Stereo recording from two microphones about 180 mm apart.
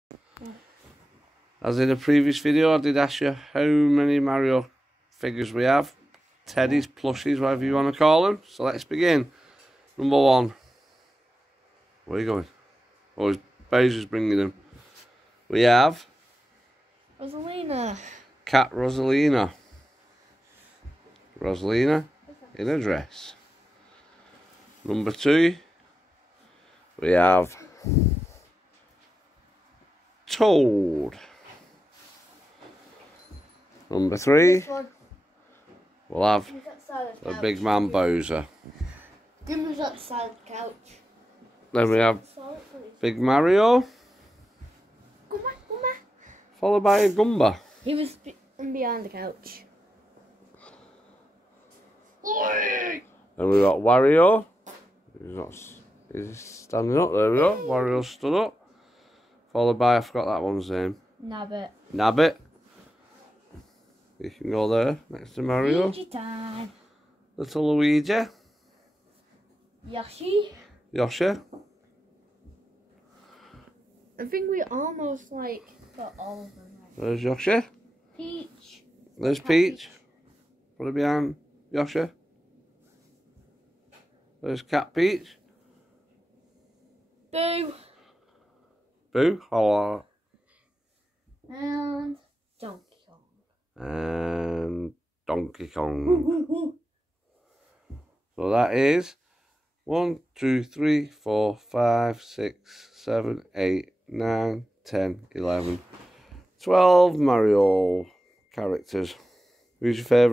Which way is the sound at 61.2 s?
25° right (ahead or behind).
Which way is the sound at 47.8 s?
35° right (ahead or behind).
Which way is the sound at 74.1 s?
55° right (ahead or behind).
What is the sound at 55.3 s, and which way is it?
Speech, 15° left (ahead or behind).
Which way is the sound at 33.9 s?
20° left (ahead or behind).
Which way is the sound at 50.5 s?
5° left (ahead or behind).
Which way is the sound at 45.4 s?
50° right (ahead or behind).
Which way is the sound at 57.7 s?
Centre (ahead or behind).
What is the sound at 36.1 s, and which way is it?
Speech, 5° left (ahead or behind).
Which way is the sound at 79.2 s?
Centre (ahead or behind).